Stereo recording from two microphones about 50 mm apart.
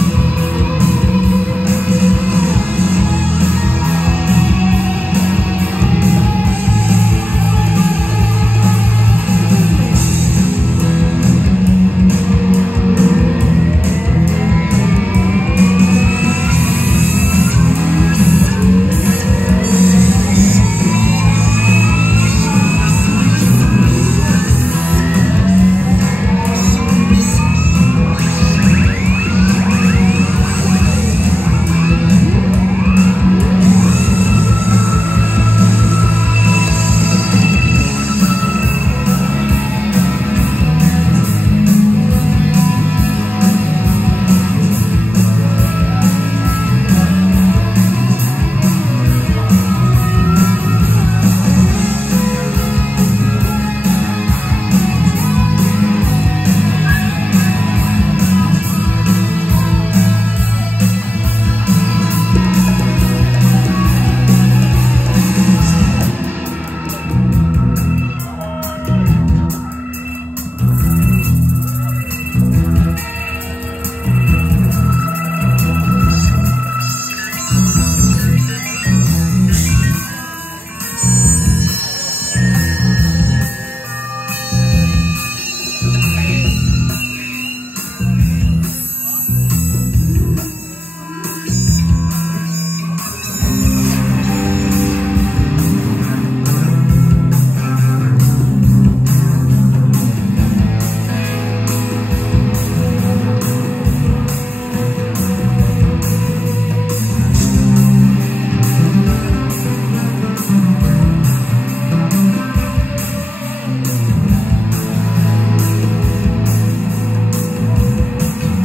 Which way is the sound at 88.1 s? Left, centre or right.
Right.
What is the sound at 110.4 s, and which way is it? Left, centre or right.
Music, right.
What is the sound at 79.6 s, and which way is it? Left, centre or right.
Music, right.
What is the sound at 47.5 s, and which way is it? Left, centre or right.
Music, right.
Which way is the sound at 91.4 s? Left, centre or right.
Right.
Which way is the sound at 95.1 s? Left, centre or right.
Right.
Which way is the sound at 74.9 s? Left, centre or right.
Right.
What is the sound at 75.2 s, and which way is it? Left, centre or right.
Music, centre.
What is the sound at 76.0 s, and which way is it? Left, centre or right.
Music, right.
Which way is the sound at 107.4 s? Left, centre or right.
Right.